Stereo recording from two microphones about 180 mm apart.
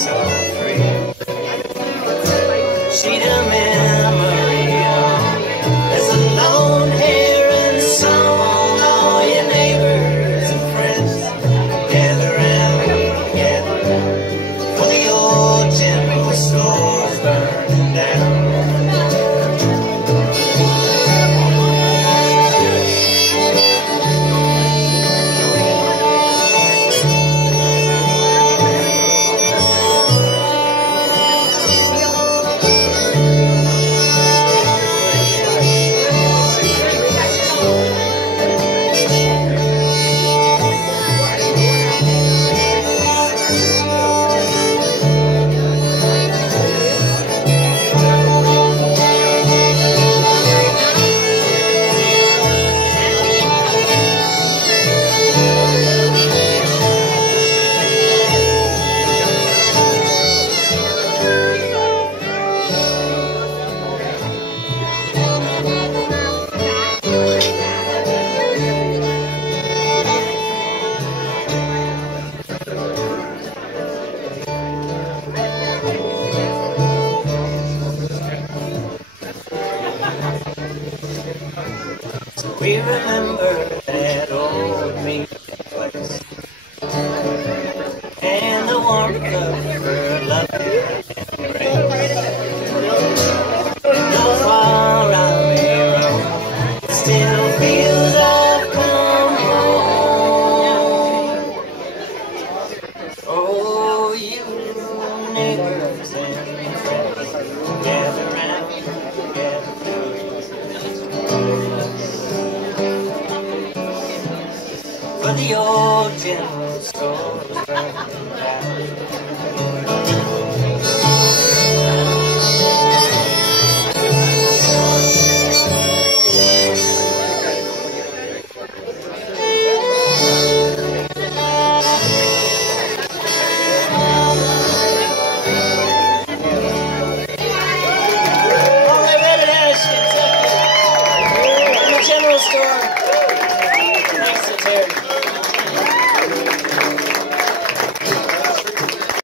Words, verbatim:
so free. She'd a memory of as a lone heron song. All your neighbors and friends gather round together for the old general stores burning down. We remember that old meeting place and the warmth of her loving embrace. And though far I may roam, it still feels I've come home. Oh, you neighbors and friends, gather round, gather through. For the old general stores burning down. General store. Thanks to Terry.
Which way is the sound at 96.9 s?
25° left (ahead or behind).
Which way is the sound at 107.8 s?
25° left (ahead or behind).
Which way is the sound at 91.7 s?
50° left (ahead or behind).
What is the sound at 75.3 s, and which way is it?
Music, 25° left (ahead or behind).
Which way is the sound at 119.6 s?
30° left (ahead or behind).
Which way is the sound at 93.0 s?
25° left (ahead or behind).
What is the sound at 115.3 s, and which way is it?
Music, 25° left (ahead or behind).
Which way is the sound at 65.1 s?
25° left (ahead or behind).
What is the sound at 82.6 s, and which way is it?
Music, 25° left (ahead or behind).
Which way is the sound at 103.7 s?
25° left (ahead or behind).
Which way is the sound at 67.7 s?
50° left (ahead or behind).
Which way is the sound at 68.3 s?
25° left (ahead or behind).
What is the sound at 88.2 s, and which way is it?
Music, 25° left (ahead or behind).